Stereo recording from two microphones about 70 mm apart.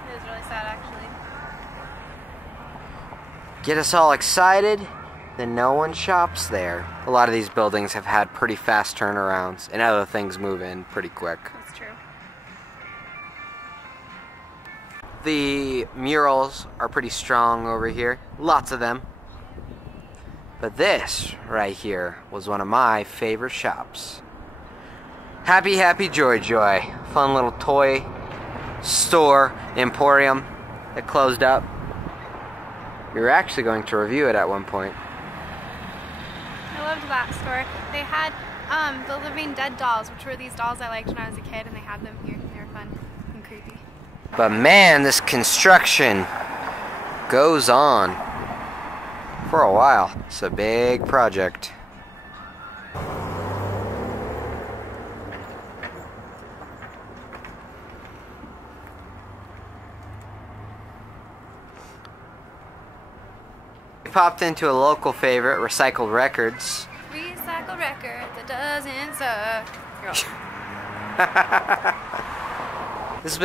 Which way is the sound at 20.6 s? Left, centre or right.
Centre.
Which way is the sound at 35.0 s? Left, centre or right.
Right.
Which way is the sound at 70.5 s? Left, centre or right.
Centre.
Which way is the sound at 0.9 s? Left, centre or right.
Right.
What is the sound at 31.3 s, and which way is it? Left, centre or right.
Speech, right.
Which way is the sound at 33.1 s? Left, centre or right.
Centre.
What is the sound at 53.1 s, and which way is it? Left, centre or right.
Vehicle, left.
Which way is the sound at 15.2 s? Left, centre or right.
Centre.